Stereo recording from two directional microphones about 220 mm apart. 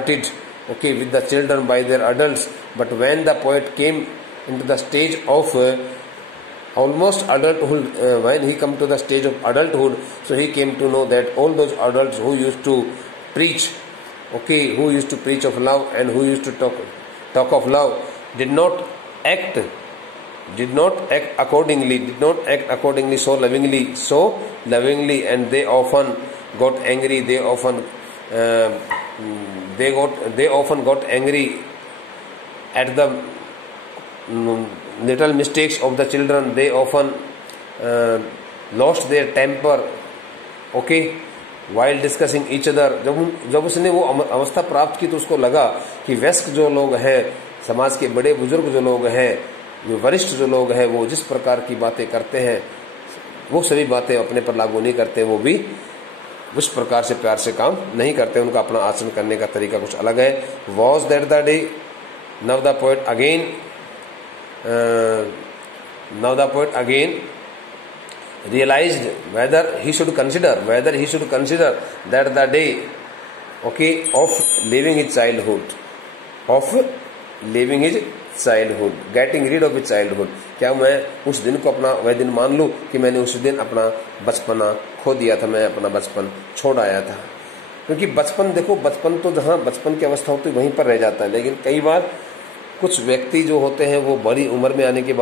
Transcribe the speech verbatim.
okay, with the children by their adults. But when the poet came into the stage of uh, almost adulthood, uh, when he come to the stage of adulthood, so he came to know that all those adults who used to preach, okay, who used to preach of love and who used to talk talk of love, did not act, did not act accordingly, did not act accordingly so lovingly, so lovingly, and they often got angry. They often uh, they got they often got angry at the um, little mistakes of the children. They often uh, lost their temper, okay, while discussing each other. जब जब उसने वो अवस्था प्राप्त की तो उसको लगा कि वयस्क जो लोग हैं, समाज के बड़े बुजुर्ग जो लोग हैं, जो वरिष्ठ जो लोग हैं, वो जिस प्रकार की बातें करते हैं वो सभी बातें अपने पर लागू नहीं करते, वो भी उस प्रकार से प्यार से काम नहीं करते, उनका अपना आचरण करने का तरीका कुछ अलग है. Was that the day? Now the poet again uh, now the poet again realized whether he should consider whether he should consider that the day, okay, of leaving his childhood, of leaving his childhood, getting rid of his childhood. क्या मैं उस दिन को अपना वह दिन मान लूं कि मैंने उस दिन अपना बचपना खो दिया था, मैं अपना बचपन छोड़ आया था. क्योंकि बचपन, देखो, बचपन तो जहाँ बचपन की अवस्था होती है वहीं पर रह जाता है, लेकिन कई बार कुछ व्यक्ति जो होते हैं वो बड़ी उम्र में आने के बाद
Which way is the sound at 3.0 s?
15° left (ahead or behind).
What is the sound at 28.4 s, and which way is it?
A man's voice, 5° left (ahead or behind).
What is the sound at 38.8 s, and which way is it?
A man's voice, 10° left (ahead or behind).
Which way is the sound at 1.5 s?
15° left (ahead or behind).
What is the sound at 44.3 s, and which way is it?
A man's voice, 10° left (ahead or behind).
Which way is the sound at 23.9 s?
10° left (ahead or behind).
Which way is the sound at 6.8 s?
20° left (ahead or behind).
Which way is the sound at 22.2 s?
10° left (ahead or behind).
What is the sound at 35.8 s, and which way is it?
A man's voice, 5° left (ahead or behind).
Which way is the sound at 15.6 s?
15° left (ahead or behind).